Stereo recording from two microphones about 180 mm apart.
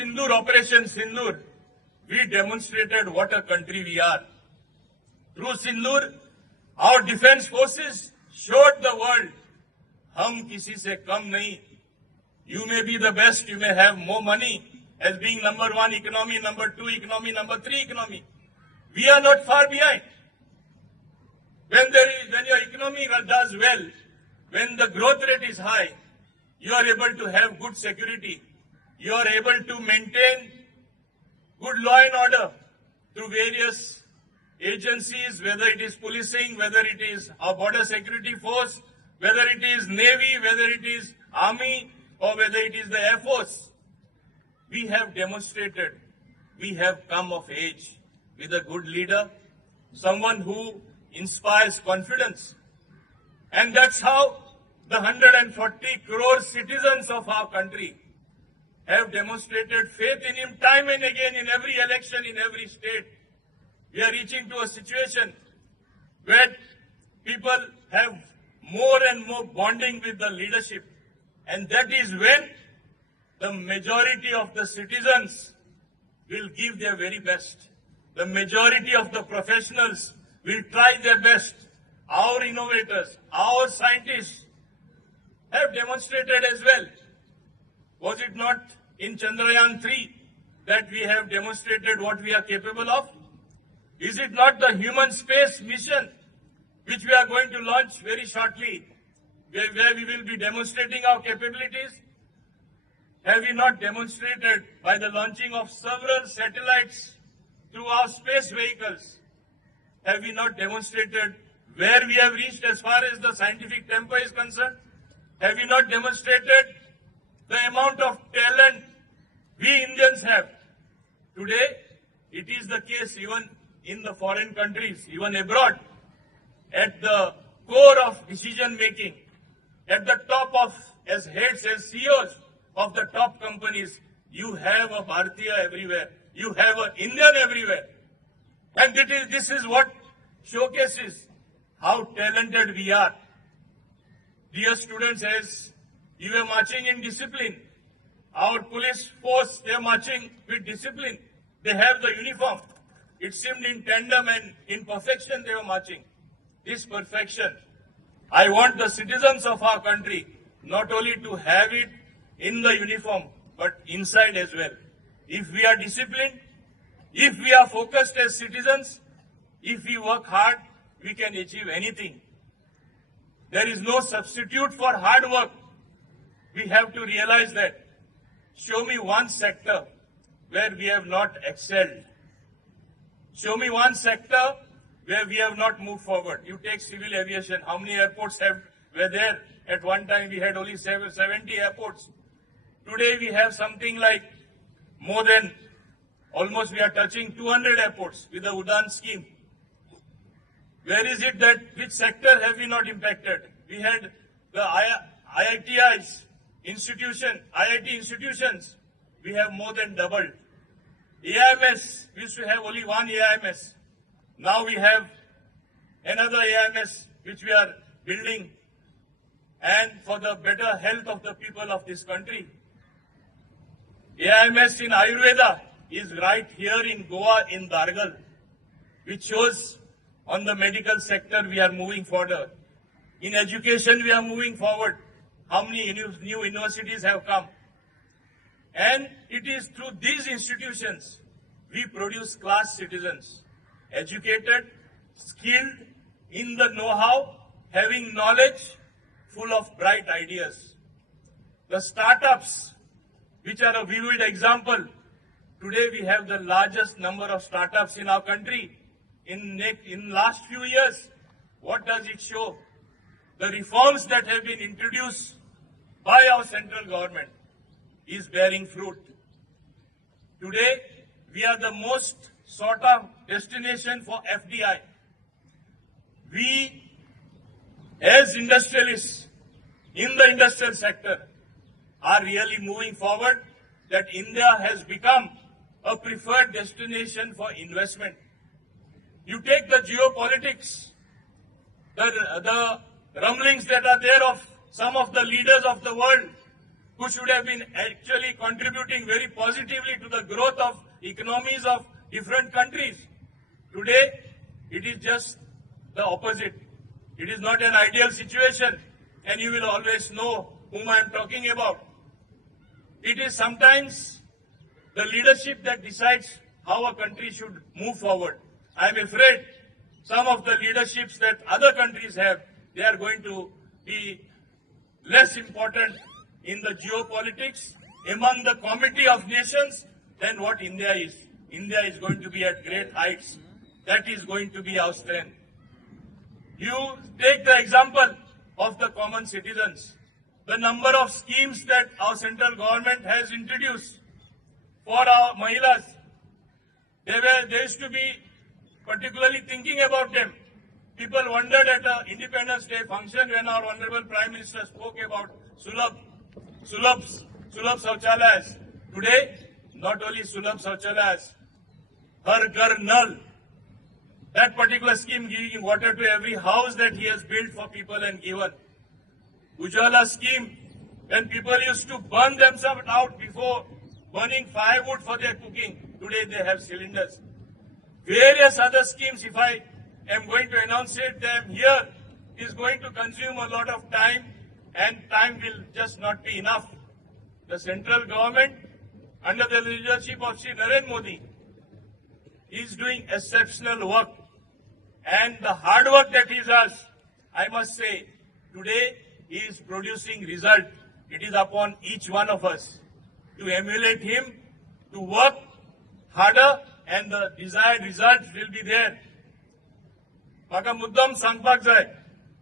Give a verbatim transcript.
Sindoor, Operation Sindoor, we demonstrated what a country we are. Through Sindoor, our defense forces showed the world, hum kisi se kam nahi. You may be the best, you may have more money as being number one economy, number two economy, number three economy. We are not far behind. When there is, when your economy does well, when the growth rate is high, you are able to have good security. You are able to maintain good law and order through various agencies, whether it is policing, whether it is our border security force, whether it is Navy, whether it is Army, or whether it is the Air Force. We have demonstrated, we have come of age with a good leader, someone who inspires confidence. And that's how the one hundred forty crore citizens of our country have demonstrated faith in him time and again in every election, in every state. We are reaching to a situation where people have more and more bonding with the leadership. And that is when the majority of the citizens will give their very best. The majority of the professionals will try their best. Our innovators, our scientists have demonstrated as well. Was it not in Chandrayaan three that we have demonstrated what we are capable of? Is it not the human space mission which we are going to launch very shortly, where, where we will be demonstrating our capabilities? Have we not demonstrated by the launching of several satellites through our space vehicles? Have we not demonstrated where we have reached as far as the scientific tempo is concerned? Have we not demonstrated the amount of talent we Indians have? Today, it is the case even in the foreign countries, even abroad. At the core of decision making, at the top of, as heads, as C E Os of the top companies, you have a Bharatiya everywhere. You have an Indian everywhere. And it is, this is what showcases how talented we are. Dear students, as you are marching in discipline, our police force, they are marching with discipline. They have the uniform. It seemed in tandem and in perfection they were marching. This perfection, I want the citizens of our country not only to have it in the uniform, but inside as well. If we are disciplined, if we are focused as citizens, if we work hard, we can achieve anything. There is no substitute for hard work. We have to realize that. Show me one sector where we have not excelled. Show me one sector where we have not moved forward. You take civil aviation. How many airports have were there? At one time we had only seventy airports. Today we have something like more than, almost we are touching two hundred airports with the Udaan scheme. Where is it that, which sector have we not impacted? We had the I I T Is, institution, I I T institutions. We have more than doubled. A I M S, we used to have only one A I M S. Now we have another A I M S which we are building and for the better health of the people of this country. A I M S in Ayurveda is right here in Goa, in Dargal, which shows on the medical sector we are moving forward. In education we are moving forward. How many new universities have come? And it is through these institutions we produce class citizens, educated, skilled, in the know-how, having knowledge, full of bright ideas. The startups, which are a vivid example, today we have the largest number of startups in our country. In in last few years, what does it show? The reforms that have been introduced by our central government is bearing fruit. Today, we are the most sought of destination for F D I. We, as industrialists in the industrial sector, are really moving forward that India has become a preferred destination for investment. You take the geopolitics, the, the rumblings that are there of some of the leaders of the world who should have been actually contributing very positively to the growth of economies of different countries. Today, it is just the opposite. It is not an ideal situation, and you will always know whom I am talking about. It is sometimes the leadership that decides how a country should move forward. I am afraid some of the leaderships that other countries have, they are going to be less important in the geopolitics among the committee of nations than what India is. India is going to be at great heights. That is going to be our strength. You take the example of the common citizens. The number of schemes that our central government has introduced for our Mahilas, they were, they used to be particularly thinking about them. People wondered at an Independence Day function when our Honorable Prime Minister spoke about Sulabh, Sulabhs, Sulabh Shauchalayas. Today, not only Sulabh Shauchalayas, Har Ghar Nal, that particular scheme giving water to every house that he has built for people and given. Ujala scheme, when people used to burn themselves out before burning firewood for their cooking, today they have cylinders. Various other schemes, if I am going to enunciate them here, is going to consume a lot of time, and time will just not be enough. The central government, under the leadership of Shri Narendra Modi, is doing exceptional work. And the hard work that he does, I must say, today he is producing result. It is upon each one of us to emulate him, to work harder, and the desired results will be there. Maka muddam sangpak jay.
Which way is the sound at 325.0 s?
10° right (ahead or behind).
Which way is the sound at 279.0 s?
10° left (ahead or behind).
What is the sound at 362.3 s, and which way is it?
A man's voice, 10° right (ahead or behind).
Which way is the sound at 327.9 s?
15° right (ahead or behind).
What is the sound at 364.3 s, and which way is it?
A man's voice, 10° right (ahead or behind).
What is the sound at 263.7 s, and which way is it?
A man's voice, 10° right (ahead or behind).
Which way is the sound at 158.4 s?
10° right (ahead or behind).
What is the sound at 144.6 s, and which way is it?
A man's voice, 10° right (ahead or behind).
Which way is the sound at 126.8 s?
10° right (ahead or behind).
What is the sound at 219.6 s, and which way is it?
A man's voice, 10° right (ahead or behind).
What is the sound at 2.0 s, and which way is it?
A man's voice, 10° right (ahead or behind).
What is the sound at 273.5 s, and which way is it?
A man's voice, 10° right (ahead or behind).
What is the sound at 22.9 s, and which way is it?
A man's voice, 10° right (ahead or behind).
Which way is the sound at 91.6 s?
10° right (ahead or behind).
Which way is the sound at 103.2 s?
10° right (ahead or behind).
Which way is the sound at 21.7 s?
10° right (ahead or behind).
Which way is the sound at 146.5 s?
10° right (ahead or behind).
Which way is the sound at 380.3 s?
10° right (ahead or behind).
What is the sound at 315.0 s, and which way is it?
A man's voice, 10° right (ahead or behind).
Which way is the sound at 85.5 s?
10° right (ahead or behind).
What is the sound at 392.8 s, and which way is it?
A man's voice, 10° right (ahead or behind).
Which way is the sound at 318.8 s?
10° right (ahead or behind).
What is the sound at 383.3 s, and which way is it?
A man's voice, 10° right (ahead or behind).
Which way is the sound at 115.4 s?
10° right (ahead or behind).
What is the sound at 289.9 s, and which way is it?
A man's voice, 10° right (ahead or behind).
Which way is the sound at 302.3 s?
10° right (ahead or behind).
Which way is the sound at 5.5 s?
10° right (ahead or behind).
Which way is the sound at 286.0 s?
40° left (ahead or behind).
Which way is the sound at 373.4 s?
10° right (ahead or behind).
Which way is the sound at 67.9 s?
10° right (ahead or behind).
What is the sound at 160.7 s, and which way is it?
A man's voice, 10° right (ahead or behind).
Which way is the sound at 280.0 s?
10° right (ahead or behind).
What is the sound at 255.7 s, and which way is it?
A man's voice, 10° right (ahead or behind).